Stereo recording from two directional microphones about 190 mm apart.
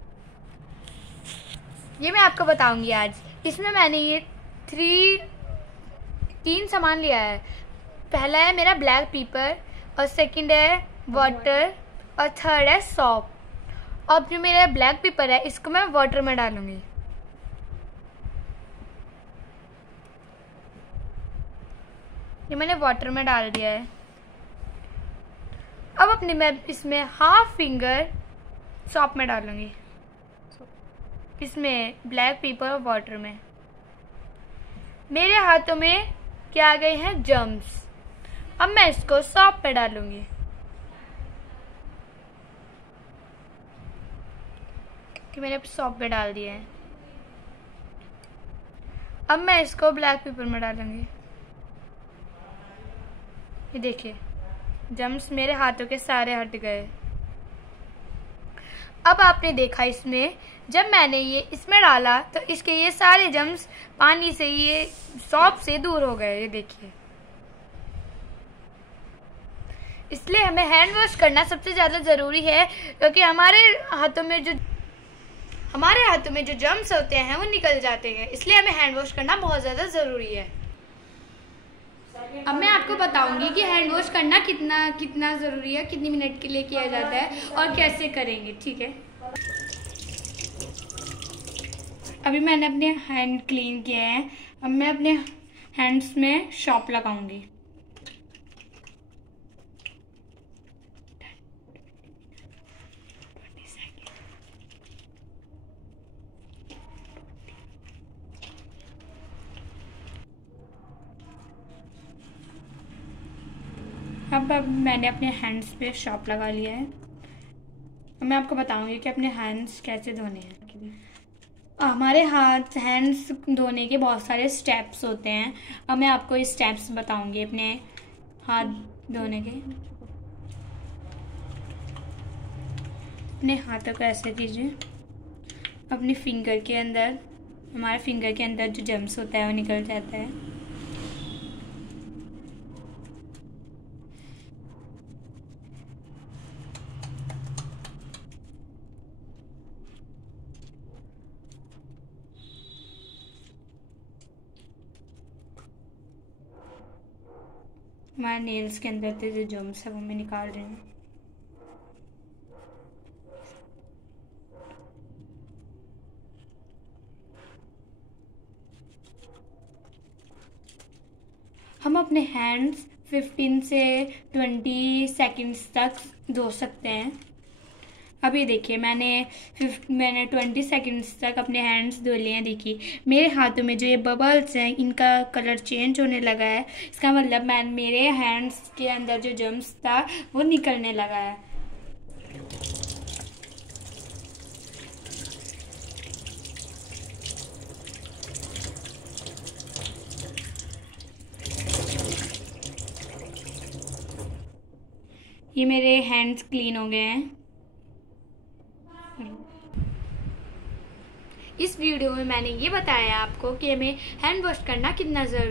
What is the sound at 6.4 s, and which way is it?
A woman's voice, 15° left (ahead or behind).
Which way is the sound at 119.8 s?
60° left (ahead or behind).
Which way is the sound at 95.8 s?
70° left (ahead or behind).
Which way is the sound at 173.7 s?
65° left (ahead or behind).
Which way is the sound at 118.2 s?
60° left (ahead or behind).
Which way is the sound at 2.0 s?
15° left (ahead or behind).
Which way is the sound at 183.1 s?
60° left (ahead or behind).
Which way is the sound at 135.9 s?
65° left (ahead or behind).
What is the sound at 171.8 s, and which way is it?
A woman's voice, 70° left (ahead or behind).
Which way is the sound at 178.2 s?
60° left (ahead or behind).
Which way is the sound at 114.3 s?
60° left (ahead or behind).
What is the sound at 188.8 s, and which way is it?
A woman's voice, 65° left (ahead or behind).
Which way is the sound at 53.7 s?
15° left (ahead or behind).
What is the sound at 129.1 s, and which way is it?
A woman's voice, 60° left (ahead or behind).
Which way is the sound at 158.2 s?
60° left (ahead or behind).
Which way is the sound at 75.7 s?
15° left (ahead or behind).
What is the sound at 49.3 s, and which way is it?
A woman's voice, 15° left (ahead or behind).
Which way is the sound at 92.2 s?
70° left (ahead or behind).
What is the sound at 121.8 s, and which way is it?
A woman's voice, 65° left (ahead or behind).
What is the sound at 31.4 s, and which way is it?
A woman's voice, 10° left (ahead or behind).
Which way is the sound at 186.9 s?
55° left (ahead or behind).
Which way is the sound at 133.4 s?
70° left (ahead or behind).